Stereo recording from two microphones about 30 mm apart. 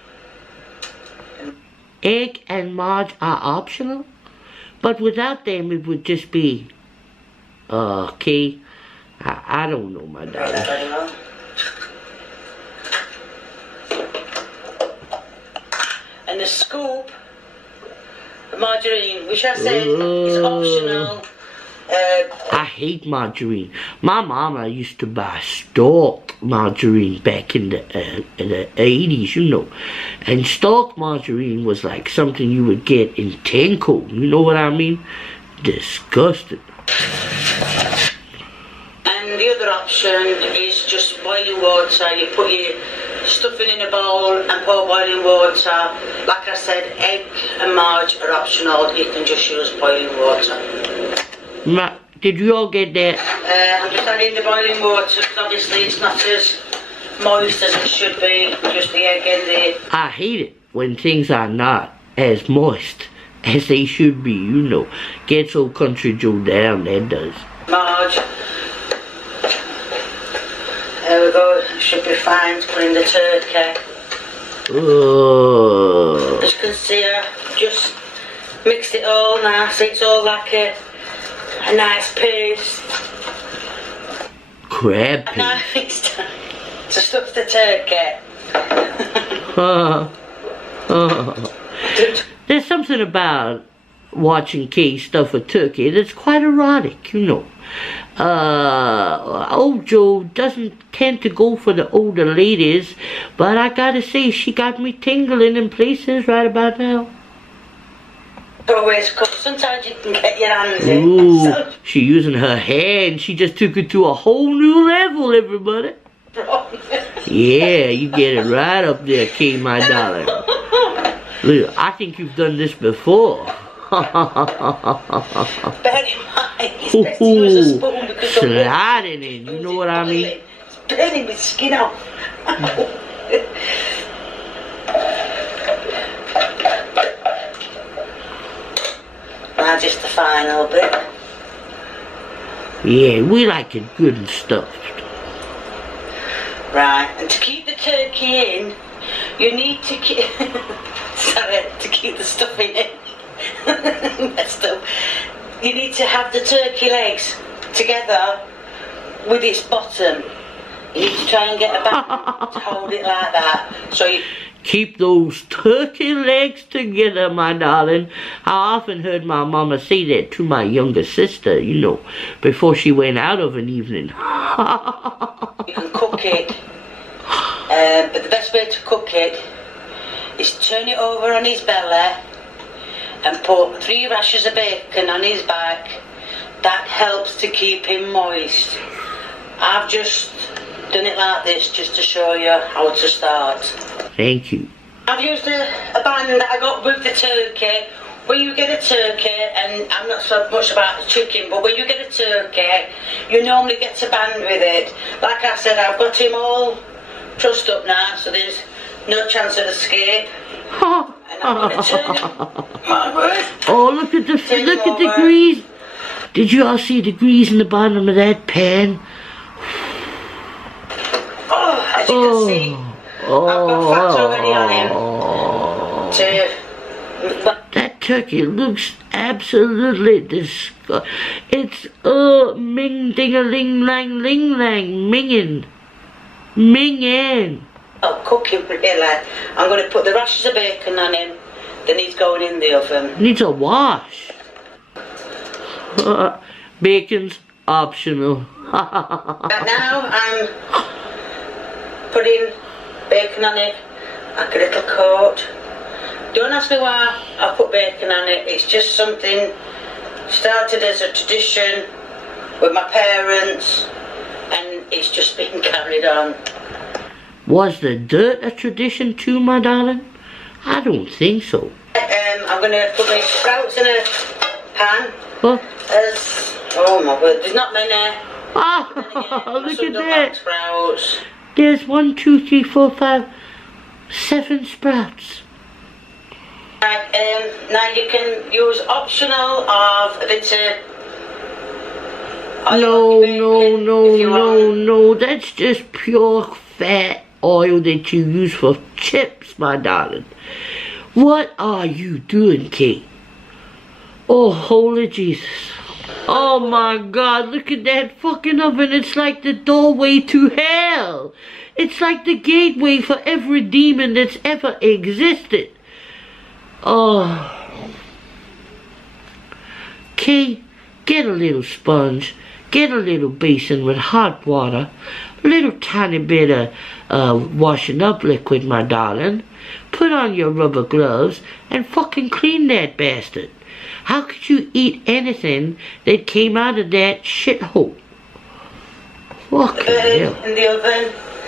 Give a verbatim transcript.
Egg and Marge are optional, but without them it would just be, uh, okay, I, I don't know, my darling. And the scoop, the margarine, which I said uh, is optional. Uh, I hate margarine. My mama used to buy stock margarine back in the, uh, in the eighties, you know. And stock margarine was like something you would get in Tenco. You know what I mean? Disgusting. And the other option is just boiling water. You put your stuffing in a bowl and pour boiling water. Like I said, egg and Marge are optional. You can just use boiling water. Ma, did you all get that? Uh, I'm just adding the boiling water because obviously it's not as moist as it should be. Just the egg and the... I hate it when things are not as moist as they should be, you know. Gets old Country Joe down, that does. Marge. There we go. Should be fine to put in the turkey. Oh. As you can see, I just mixed it all now, so it's all like a... a nice paste. Crab paste. Now it's time to stuff the turkey. uh, uh. There's something about watching Kay stuff a turkey that's quite erotic, you know. Uh, old Joe doesn't tend to go for the older ladies, but I gotta say she got me tingling in places right about now. Always, because sometimes you can get your hands in. Ooh, so. She using her hand. She just took it to a whole new level, everybody. Yeah, you get it right up there, Kay, my darling. Look, I think you've done this before. Bear in mind, it's best to use a spoon because sliding in, you know what I mean? It's burning with skin off. Now just the final bit. Yeah, we like it good and stuffed. Right, and to keep the turkey in, you need to keep... Sorry, to keep the stuffing in. Messed up. You need to have the turkey legs together with its bottom. You need to try and get a back to hold it like that. So you... Keep those turkey legs together, my darling. I often heard my mama say that to my younger sister, you know, before she went out of an evening. You can cook it, um, but the best way to cook it is turn it over on his belly and put three rashers of bacon on his back. That helps to keep him moist. I've just done it like this just to show you how to start. Thank you. I've used a, a band that I got with the turkey. When you get a turkey, and I'm not so much about the chicken, but when you get a turkey, you normally get a band with it. Like I said, I've got him all trussed up now, so there's no chance of escape. And I'm going to turn him. My word. Oh, look at the turn look at the grease. Did you all see the grease in the bottom of that pan? Oh, as you oh. can see, oh. I've got fat already on him. Oh. To, that turkey looks absolutely disgusting. It's oh, ming ding a ling lang ling lang mingin. Mingin. I'll cook him really. I'm going to put the rashers of bacon on him. Then he's going in the oven. Needs a wash. Uh, bacon's optional. Right now I'm putting bacon on it, like a little coat. Don't ask me why I put bacon on it. It's just something started as a tradition with my parents, and it's just been carried on. Was the dirt a tradition too, my darling? I don't think so. Um, I'm going to put my sprouts in a pan. Huh? As, oh my word, there's not many. Ah, oh, look at that. Sprouts. There's one, two, three, four, five, seven sprouts. Right, um, now you can use optional of a bit of oil. No, no, no, no, no, that's just pure fat oil that you use for chips, my darling. What are you doing, Kate? Oh, holy Jesus. Oh my God, look at that fucking oven. It's like the doorway to hell. It's like the gateway for every demon that's ever existed. Oh. Kate, get a little sponge. Get a little basin with hot water. A little tiny bit of uh, washing up liquid, my darling. Put on your rubber gloves and fucking clean that bastard. How could you eat anything that came out of that shithole? Fucking hell. In the oven.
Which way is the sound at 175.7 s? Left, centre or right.
Left.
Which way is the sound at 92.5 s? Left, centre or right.
Centre.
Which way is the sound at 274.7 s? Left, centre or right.
Left.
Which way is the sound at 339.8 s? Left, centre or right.
Left.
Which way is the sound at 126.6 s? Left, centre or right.
Left.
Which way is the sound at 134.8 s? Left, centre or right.
Left.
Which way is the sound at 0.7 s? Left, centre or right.
Left.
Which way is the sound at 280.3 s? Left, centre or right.
Left.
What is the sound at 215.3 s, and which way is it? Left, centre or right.
Speech, right.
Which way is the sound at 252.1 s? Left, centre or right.
Left.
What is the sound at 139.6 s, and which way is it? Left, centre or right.
Speech, left.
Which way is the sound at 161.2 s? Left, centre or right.
Left.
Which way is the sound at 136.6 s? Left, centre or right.
Left.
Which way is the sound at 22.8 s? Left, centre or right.
Centre.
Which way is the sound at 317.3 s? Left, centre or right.
Centre.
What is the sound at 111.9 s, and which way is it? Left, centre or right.
Speech, centre.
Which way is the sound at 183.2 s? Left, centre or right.
Left.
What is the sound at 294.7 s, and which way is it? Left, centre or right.
Speech, centre.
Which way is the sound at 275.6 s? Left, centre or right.
Left.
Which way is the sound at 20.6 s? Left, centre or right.
Left.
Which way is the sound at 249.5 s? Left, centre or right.
Left.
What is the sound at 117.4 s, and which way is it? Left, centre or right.
Speech, centre.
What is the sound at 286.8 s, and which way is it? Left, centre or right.
A woman's voice, left.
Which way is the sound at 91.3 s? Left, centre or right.
Left.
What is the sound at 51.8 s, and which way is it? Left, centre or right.
Speech, centre.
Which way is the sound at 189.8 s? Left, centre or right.
Left.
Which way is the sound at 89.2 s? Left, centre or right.
Left.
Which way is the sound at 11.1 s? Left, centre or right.
Left.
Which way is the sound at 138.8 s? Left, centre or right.
Left.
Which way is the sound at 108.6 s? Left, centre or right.
Left.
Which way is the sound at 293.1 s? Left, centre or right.
Left.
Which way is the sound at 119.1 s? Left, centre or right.
Left.